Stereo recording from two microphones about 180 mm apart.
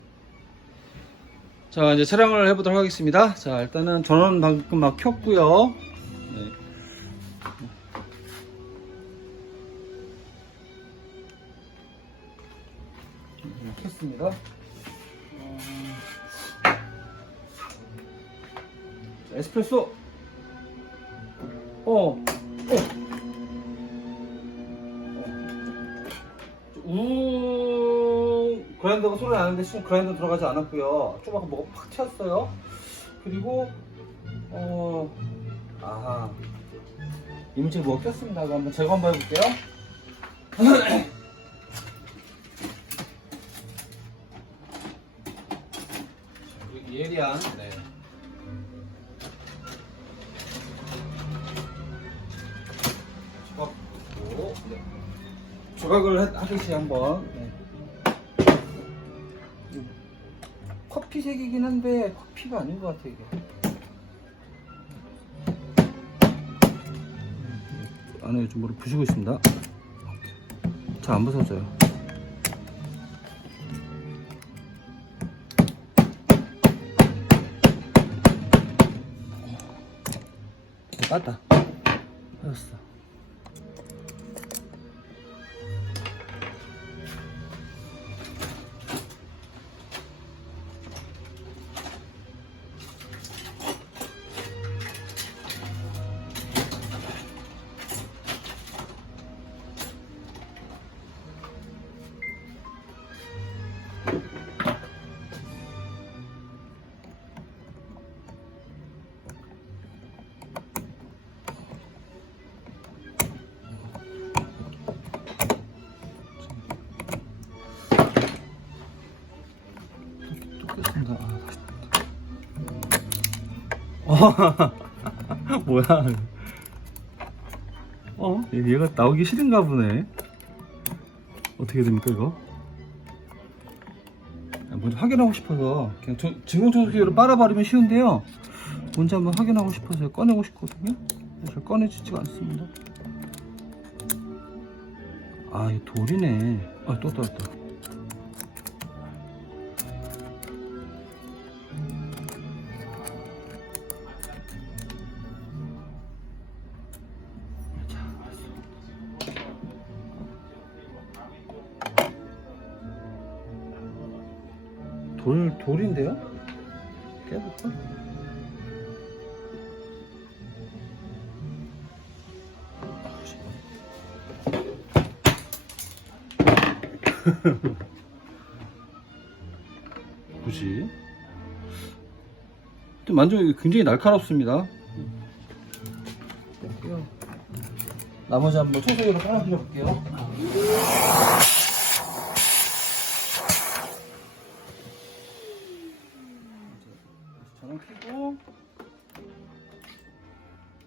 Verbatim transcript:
자, 이제 촬영을 해보도록 하겠습니다. 자, 일단은 전원 방금 막 켰고요. 네. 켰습니다. 어... 자, 에스프레소. 어, 어. 우 그라인더가 소리 나는데 지금 그라인더 들어가지 않았고요. 좀 아까 뭐가 팍 튀었어요. 그리고 어 아하 이물질이 뭐가 꼈습니다. 그럼 한번 제거 한번 해볼게요. 그리고 예리한 네. 조각 네. 조각을 하듯이 한번 네. 커피색이긴 한데 커피가 아닌 것 같아 이게. 안에 좀 뭐를 부시고 있습니다. 잘 안 부서져요. 깠다. 빠졌어. 뭐야? 어? 얘가 나오기 싫은가 보네. 어떻게 됩니까 이거? 먼저 확인하고 싶어서 그냥 진공청소기로 빨아버리면 쉬운데요. 먼저 한번 확인하고 싶어서 꺼내고 싶거든요. 잘 꺼내지지가 않습니다. 아, 이거 돌이네. 아, 또 떨었다. 돌, 돌인데요? 깨볼까? 굳이? 만져보기 굉장히 날카롭습니다. 나머지 한번 청소기로 빨아들여 볼게요. 전원 켜고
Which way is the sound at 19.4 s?
Centre (ahead or behind).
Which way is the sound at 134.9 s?
5° left (ahead or behind).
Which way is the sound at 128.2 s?
Centre (ahead or behind).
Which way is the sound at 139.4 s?
Centre (ahead or behind).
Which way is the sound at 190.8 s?
Centre (ahead or behind).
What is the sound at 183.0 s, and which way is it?
Speech, centre (ahead or behind).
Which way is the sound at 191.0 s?
10° left (ahead or behind).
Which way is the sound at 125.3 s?
5° right (ahead or behind).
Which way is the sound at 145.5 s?
Centre (ahead or behind).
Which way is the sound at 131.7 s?
Centre (ahead or behind).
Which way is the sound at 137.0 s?
5° right (ahead or behind).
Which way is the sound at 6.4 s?
15° right (ahead or behind).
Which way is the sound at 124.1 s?
10° right (ahead or behind).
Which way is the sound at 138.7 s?
Centre (ahead or behind).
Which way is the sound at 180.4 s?
Centre (ahead or behind).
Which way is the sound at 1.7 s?
5° left (ahead or behind).